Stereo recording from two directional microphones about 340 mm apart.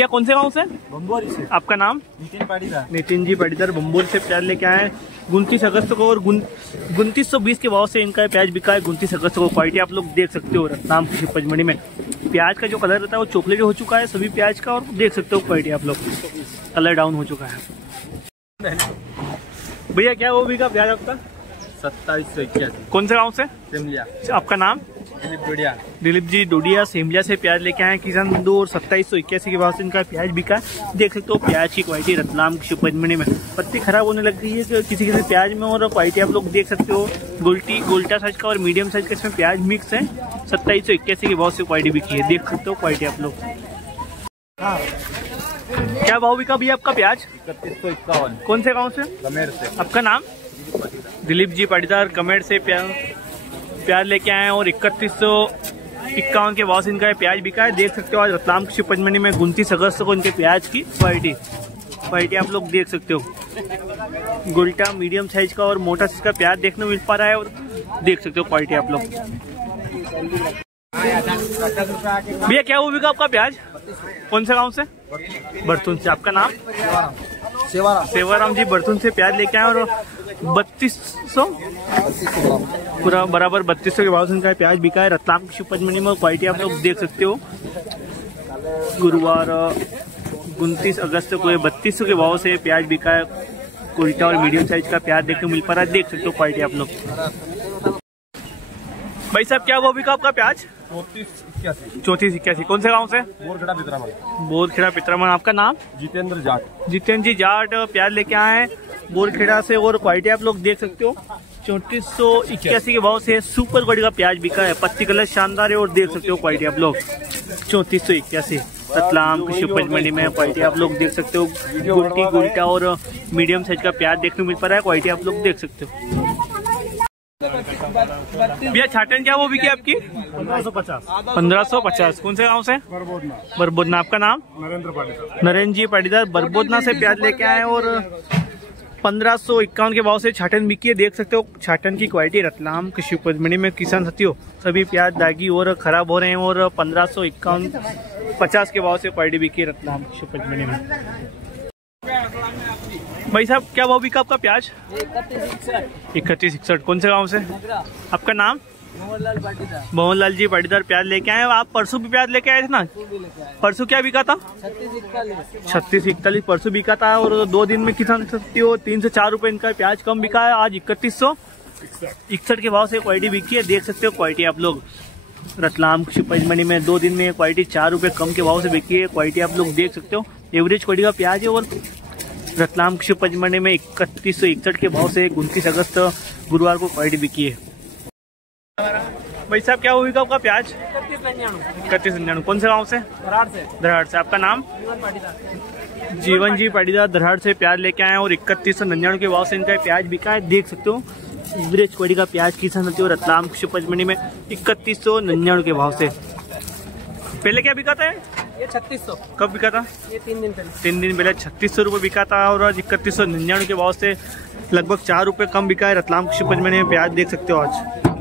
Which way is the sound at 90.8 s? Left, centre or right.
Centre.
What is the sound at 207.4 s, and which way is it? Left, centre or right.
Speech, centre.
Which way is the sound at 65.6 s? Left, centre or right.
Centre.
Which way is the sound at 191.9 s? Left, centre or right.
Centre.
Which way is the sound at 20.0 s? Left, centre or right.
Centre.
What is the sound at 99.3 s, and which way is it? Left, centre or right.
Speech, centre.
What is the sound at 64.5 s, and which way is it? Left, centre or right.
Speech, centre.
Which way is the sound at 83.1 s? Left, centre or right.
Centre.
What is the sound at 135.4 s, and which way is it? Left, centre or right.
Speech, centre.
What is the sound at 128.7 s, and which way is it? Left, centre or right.
A man's voice, centre.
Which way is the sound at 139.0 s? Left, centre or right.
Centre.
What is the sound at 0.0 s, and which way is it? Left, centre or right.
Speech, centre.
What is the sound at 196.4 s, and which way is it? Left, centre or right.
Speech, centre.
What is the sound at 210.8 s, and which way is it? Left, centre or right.
Speech, centre.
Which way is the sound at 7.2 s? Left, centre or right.
Centre.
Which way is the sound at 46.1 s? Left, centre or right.
Centre.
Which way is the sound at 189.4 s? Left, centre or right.
Centre.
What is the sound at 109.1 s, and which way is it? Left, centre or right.
Speech, centre.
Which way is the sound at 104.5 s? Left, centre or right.
Centre.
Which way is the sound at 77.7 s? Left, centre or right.
Centre.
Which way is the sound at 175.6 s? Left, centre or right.
Centre.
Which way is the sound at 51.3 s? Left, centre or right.
Centre.